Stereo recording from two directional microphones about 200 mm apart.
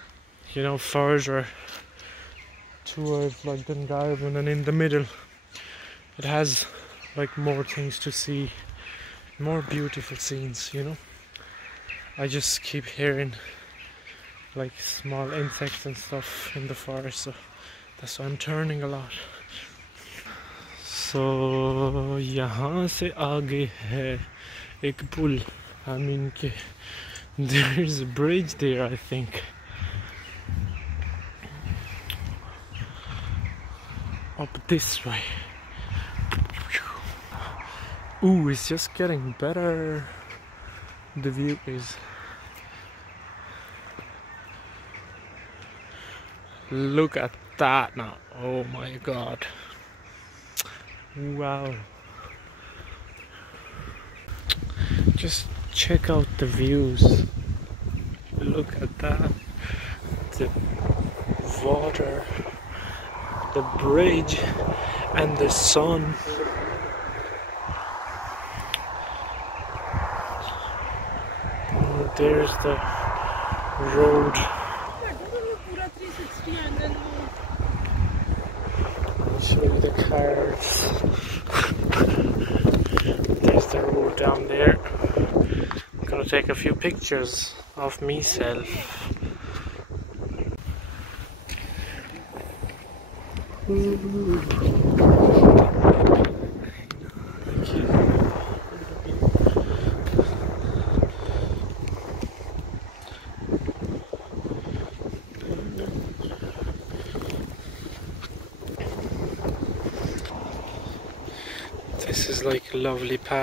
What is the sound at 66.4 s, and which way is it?
Vehicle, 60° left (ahead or behind).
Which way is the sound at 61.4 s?
Centre (ahead or behind).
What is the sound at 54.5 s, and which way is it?
Speech, 5° right (ahead or behind).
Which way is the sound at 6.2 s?
5° right (ahead or behind).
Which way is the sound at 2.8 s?
15° right (ahead or behind).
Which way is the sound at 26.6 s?
Centre (ahead or behind).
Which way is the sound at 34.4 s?
10° left (ahead or behind).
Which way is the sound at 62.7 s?
10° right (ahead or behind).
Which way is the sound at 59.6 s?
Centre (ahead or behind).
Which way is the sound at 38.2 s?
5° left (ahead or behind).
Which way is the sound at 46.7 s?
Centre (ahead or behind).